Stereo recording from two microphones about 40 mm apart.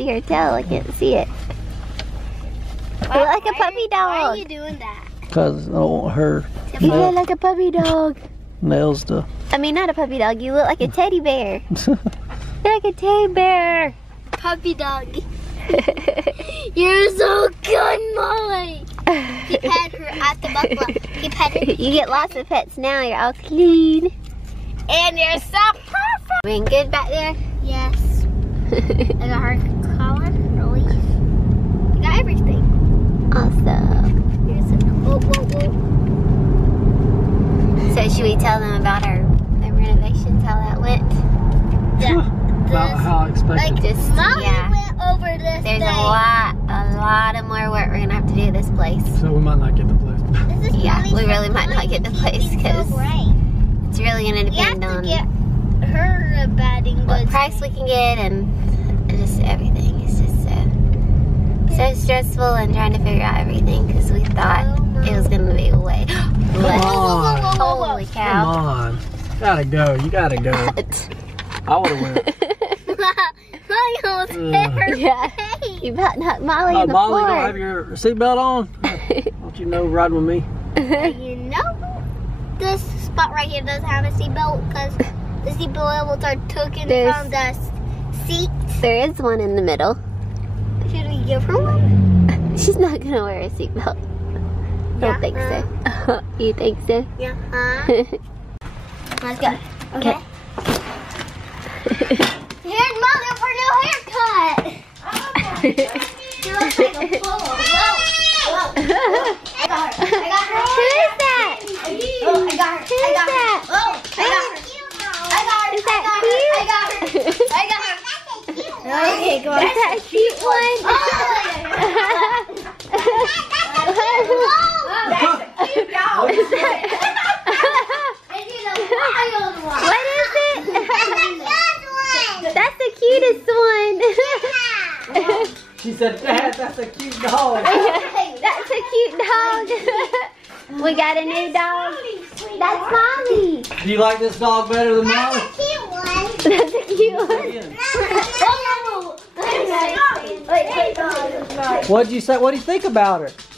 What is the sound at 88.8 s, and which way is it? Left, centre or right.
A woman's voice, right.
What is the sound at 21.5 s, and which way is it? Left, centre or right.
A woman's voice, centre.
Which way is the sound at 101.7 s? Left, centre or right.
Centre.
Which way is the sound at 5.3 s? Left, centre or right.
Left.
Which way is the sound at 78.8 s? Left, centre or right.
Right.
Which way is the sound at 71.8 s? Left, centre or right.
Right.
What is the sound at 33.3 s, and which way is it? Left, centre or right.
Speech, right.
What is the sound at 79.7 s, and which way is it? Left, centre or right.
Speech, right.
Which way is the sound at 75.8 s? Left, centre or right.
Right.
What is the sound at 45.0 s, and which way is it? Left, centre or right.
Child singing, centre.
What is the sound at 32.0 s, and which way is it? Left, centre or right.
Vehicle, centre.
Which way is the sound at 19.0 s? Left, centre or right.
Right.